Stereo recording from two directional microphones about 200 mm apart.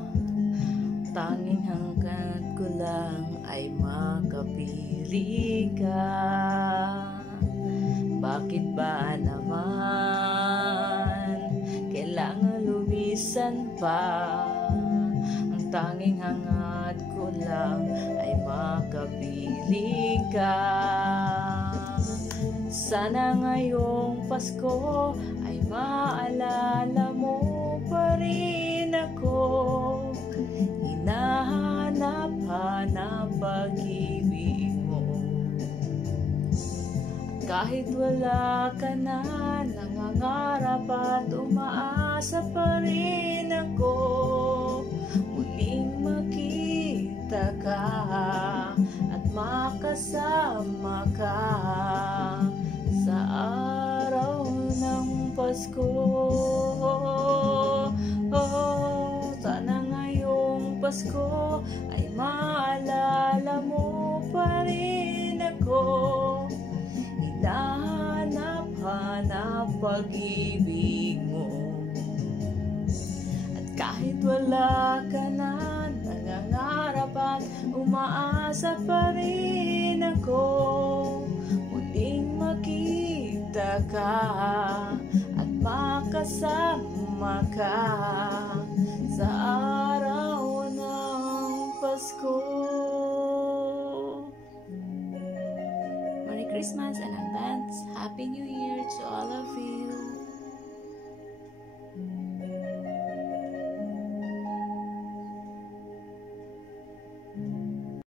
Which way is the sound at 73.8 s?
10° right (ahead or behind).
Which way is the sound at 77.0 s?
5° right (ahead or behind).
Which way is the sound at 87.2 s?
10° right (ahead or behind).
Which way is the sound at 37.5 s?
5° right (ahead or behind).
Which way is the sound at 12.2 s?
5° right (ahead or behind).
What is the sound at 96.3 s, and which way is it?
Music, 10° right (ahead or behind).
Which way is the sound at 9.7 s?
25° right (ahead or behind).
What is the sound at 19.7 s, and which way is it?
Music, 5° right (ahead or behind).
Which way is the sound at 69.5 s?
15° right (ahead or behind).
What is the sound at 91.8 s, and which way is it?
Music, 10° right (ahead or behind).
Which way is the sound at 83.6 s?
5° right (ahead or behind).